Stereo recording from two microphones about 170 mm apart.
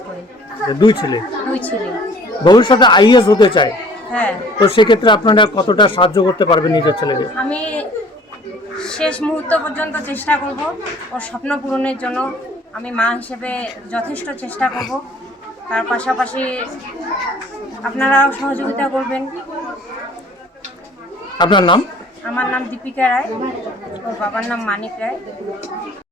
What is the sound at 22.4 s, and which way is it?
Speech, 10° left (ahead or behind).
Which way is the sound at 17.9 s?
10° left (ahead or behind).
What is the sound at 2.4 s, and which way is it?
Speech, 30° left (ahead or behind).